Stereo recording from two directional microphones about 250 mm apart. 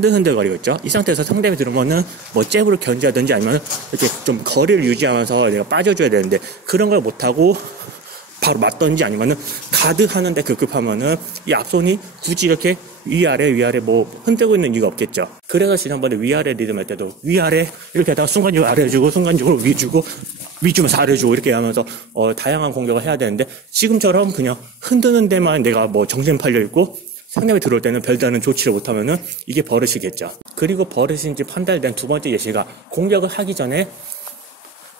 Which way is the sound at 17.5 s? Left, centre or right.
Right.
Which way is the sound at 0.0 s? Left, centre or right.
Right.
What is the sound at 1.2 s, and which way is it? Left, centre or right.
Speech, right.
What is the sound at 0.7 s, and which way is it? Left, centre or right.
Speech, right.